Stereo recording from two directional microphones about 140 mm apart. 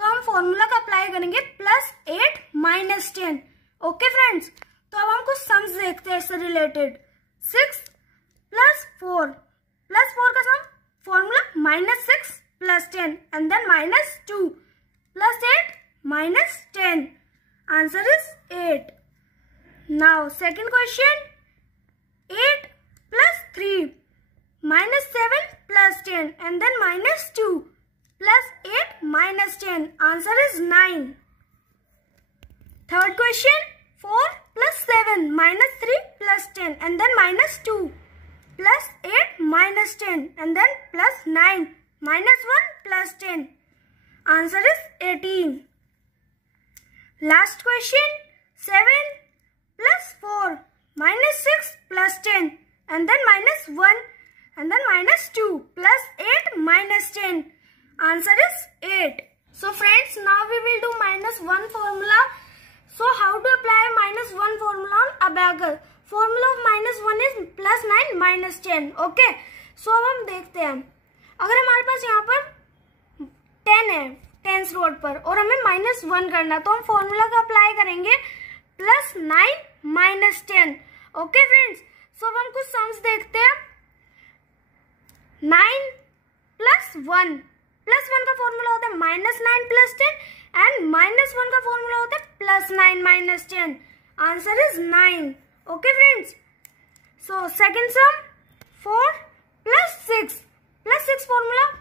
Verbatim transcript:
तो हम फॉर्मूला का अप्लाई करेंगे plus eight minus ten. Okay friends, तो अब हम कुछ सम्स देखते हैं इससे related. Six plus four, plus four का some formula minus six plus ten and then minus two plus eight minus ten. Answer is eight. Now second question, eight plus three minus seven plus ten and then minus two plus eight minus ten. Answer is nine. Third question, four plus seven minus three plus ten and then minus two plus eight minus ten and then plus nine minus one plus ten. Answer is eighteen. Last question, seven plus four minus six plus ten and then minus one and then minus two plus eight minus ten. Answer is eight. So friends, now we will do minus one formula. So how to apply minus one formula on abacus? Formula of minus one is plus nine minus ten. Okay. So अब हम देखते हैं, अगर हमारे पास यहाँ पर ten है tense road पर और हमें माइनस वन करना, तो हम फॉर्मूला का अप्लाई करेंगे plus nine minus ten. Okay friends, सो अब हम कुछ सम्स देखते हैं. Nine plus one, plus one का फॉर्मूला होता है minus nine plus ten and minus one का फॉर्मूला होता है plus nine minus ten. Answer is nine. Okay friends, so second sum four plus six, plus six formula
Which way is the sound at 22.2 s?
45° left (ahead or behind).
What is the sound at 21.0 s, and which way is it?
Speech, 40° left (ahead or behind).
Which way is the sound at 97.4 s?
25° left (ahead or behind).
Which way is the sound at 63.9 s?
20° left (ahead or behind).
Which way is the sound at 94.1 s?
50° left (ahead or behind).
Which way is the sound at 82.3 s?
40° left (ahead or behind).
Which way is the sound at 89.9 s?
50° left (ahead or behind).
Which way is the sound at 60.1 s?
15° left (ahead or behind).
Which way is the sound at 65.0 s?
35° left (ahead or behind).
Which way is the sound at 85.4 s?
40° left (ahead or behind).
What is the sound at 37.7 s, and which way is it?
Speech, 15° left (ahead or behind).